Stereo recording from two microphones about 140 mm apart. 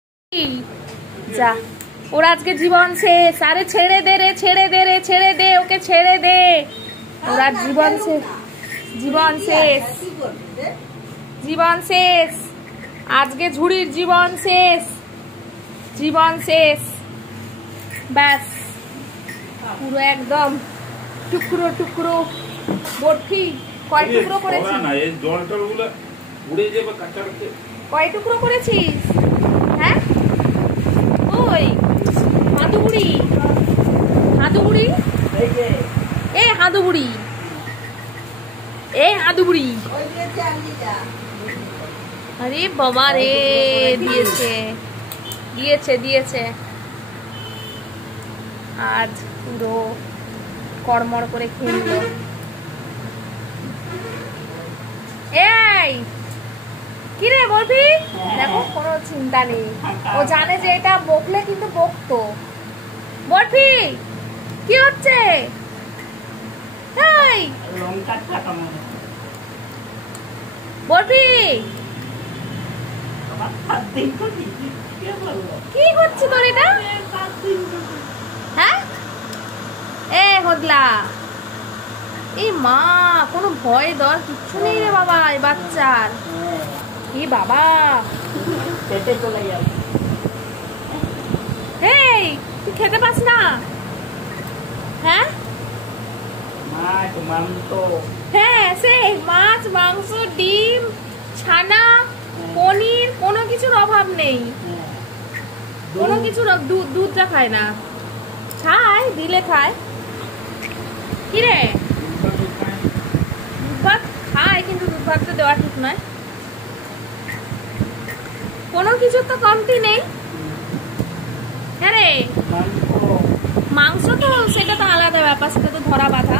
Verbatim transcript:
যা ওর আজকে জীবন শেষ। আরে ছেড়ে দে রে, ছেড়ে দে রে, ছেড়ে দে ওকে, ছেড়ে দে। ওর আজ জীবন শেষ, জীবন শেষ, জীবন শেষ। আজকে ঝুড়ির জীবন শেষ, জীবন শেষ। ব্যাস পুরো একদম টুকরো টুকরো বরফি। কয় টুকরো করেছিস? কয় টুকরো করেছিস? হ্যাঁ ওই হাঁদুবুড়ি, হাঁদুবুড়ি, এ হাঁদুবুড়ি, এ হাঁদুবুড়ি। আরে বাবা রে, দিয়েছে দিয়েছে দিয়েছে। আজ পুরো কড়মড় করে খেয়ে নিল। এই কিরে বলবি? দেখো কোনো চিন্তা নেই, ও জানে যে এটা বকলে কিন্তু বকতো। বলবি কি হচ্ছে? বলবি কি হচ্ছে তোর এটা? হ্যাঁ এ হদলা, এই মা কোনো ভয় ডর কিচ্ছু নেই রে বাবা এই বাচ্চার। কি বাবা এই তুই খেতে পাস না? হ্যাঁ মাছ মাংস, হ্যাঁ সেই মাছ মাংস ডিম ছানা পনির কোনো কিছুর অভাব নেই, কোনো কিছুর। দুধ দুধটা খায় না, খায় দিলে খায়। কিরে দুধ ভাত খায় কিন্তু দুধ ভাতটা দেওয়া ঠিক নয়। কোনো কিছুর তো কমতি নেই। হ্যাঁ রে মাংস তো সেটা তো আলাদা ব্যাপার, সেটা তো ধরা বাঁধা।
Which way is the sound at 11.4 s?
Centre (ahead or behind).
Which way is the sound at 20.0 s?
20° right (ahead or behind).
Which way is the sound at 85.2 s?
60° right (ahead or behind).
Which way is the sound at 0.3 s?
15° right (ahead or behind).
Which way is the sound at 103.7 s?
40° right (ahead or behind).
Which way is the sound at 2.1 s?
10° right (ahead or behind).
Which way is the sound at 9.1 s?
20° right (ahead or behind).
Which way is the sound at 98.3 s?
45° right (ahead or behind).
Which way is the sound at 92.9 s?
50° right (ahead or behind).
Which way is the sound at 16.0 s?
10° right (ahead or behind).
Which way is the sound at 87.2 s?
60° right (ahead or behind).